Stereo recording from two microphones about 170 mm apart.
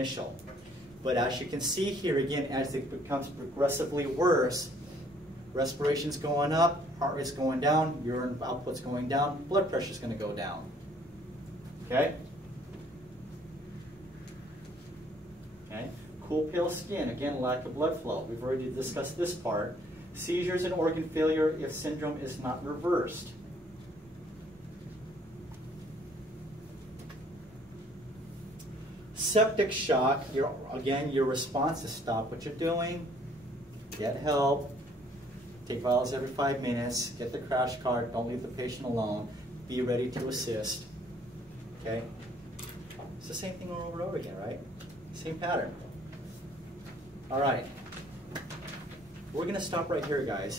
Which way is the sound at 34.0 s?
20° right (ahead or behind).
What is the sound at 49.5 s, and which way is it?
Speech, 25° right (ahead or behind).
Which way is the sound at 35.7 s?
25° right (ahead or behind).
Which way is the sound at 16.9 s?
15° right (ahead or behind).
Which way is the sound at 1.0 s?
25° right (ahead or behind).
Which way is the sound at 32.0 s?
20° right (ahead or behind).